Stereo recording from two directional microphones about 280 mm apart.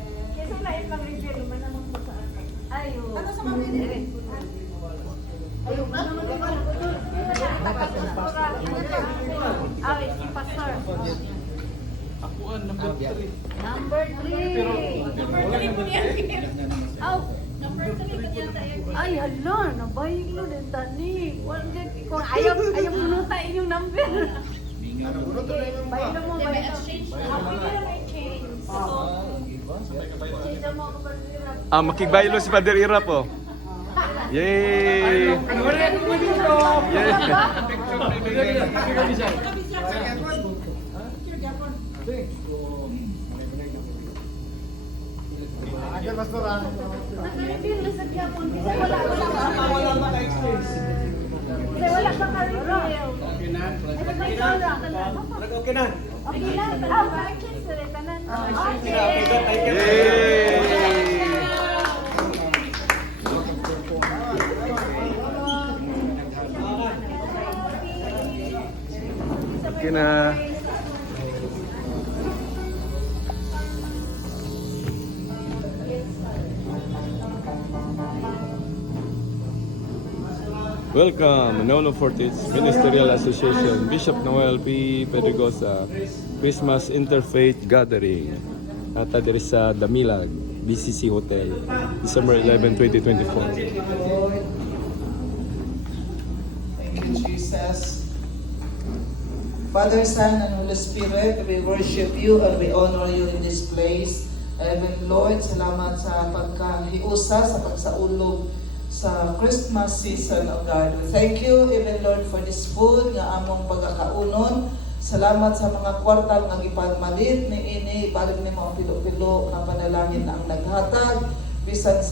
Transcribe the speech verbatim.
Kasi lain lang rin pero manamang po sa akin. Ayun. Ano sa mamili? Ayun. Ano naman? Ay, si Pastor. Akuan, number three. Number three. Number three po yan. Aw. Number three po yan tayo. Ay, hala. Nabaylo din tani. Ayaw, ayaw munutain yung number. Baylo mo, baylo. Happy na may change. Ah, makigbaylo si Father Irap po. Yay! Agar restoran. Naka-reveal na sa Japon kasi wala wala wala maka-explain. Kasi wala pa ka-reveal. Okay na. Okay na. Okay na. Ah, ma-exchange sa retanan. Okay. Yay! Okay na. Welcome, Manolo Fortis Ministerial Association, Bishop Noel P. Pedregosa, Christmas Interfaith Gathering at diri sa Damilag, B C C Hotel, December eleventh, twenty twenty-four. Thank you, Jesus. Father, Son, and Holy Spirit, we worship you and we honor you in this place. Heavenly Lord, salamat sa pagkahiusa, sa pagsaulog sa Christmas season, O God. We thank you, even Lord, for this food nga among pagkakaunon. Salamat sa mga kwartal nga gipagmalit ni ini, balik ni mga pilo-pilo na panalangin ang naghatag. Bisan sa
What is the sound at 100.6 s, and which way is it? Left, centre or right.
A man's voice, left.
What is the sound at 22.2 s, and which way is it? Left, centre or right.
A man's voice, centre.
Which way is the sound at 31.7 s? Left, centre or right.
Centre.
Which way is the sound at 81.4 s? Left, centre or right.
Left.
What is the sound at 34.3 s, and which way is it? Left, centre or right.
A man's voice, centre.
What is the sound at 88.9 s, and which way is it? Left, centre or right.
A man's voice, left.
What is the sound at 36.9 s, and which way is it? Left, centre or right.
Speech, centre.